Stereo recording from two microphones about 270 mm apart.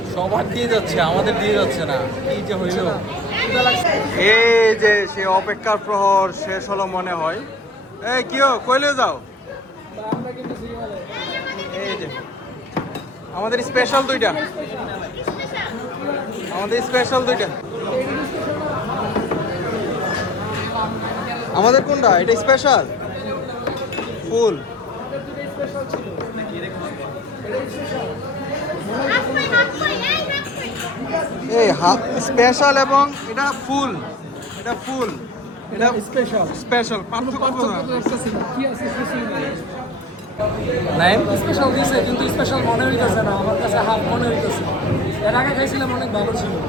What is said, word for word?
সবার দিয়ে যাচ্ছে, আমাদের দিয়ে যাচ্ছে না, কি যে হইল। এই যে সে অপেক্ষার প্রহর শেষ হলো মনে হয়। এই কি কইলে যাও, এই যে আমাদের স্পেশাল দুইটা, আমাদের স্পেশাল দুইটা। আমাদের কোনটা? এটা স্পেশাল ফুল। এই স্পেশাল এবং এটা ফুল, এটা ফুল, এটা স্পেশাল। স্পেশাল পার্থক্য নাই, স্পেশাল দিয়েছে কিন্তু স্পেশাল মনে হইতেছে না আমার কাছে, হাফ মনে হইতেছে। এর আগে খাইছিলাম অনেক ভালো ছিল।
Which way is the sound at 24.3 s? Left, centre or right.
Centre.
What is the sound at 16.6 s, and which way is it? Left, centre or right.
Speech, centre.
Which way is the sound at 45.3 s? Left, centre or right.
Centre.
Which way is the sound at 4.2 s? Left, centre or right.
Centre.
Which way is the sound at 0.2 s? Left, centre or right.
Centre.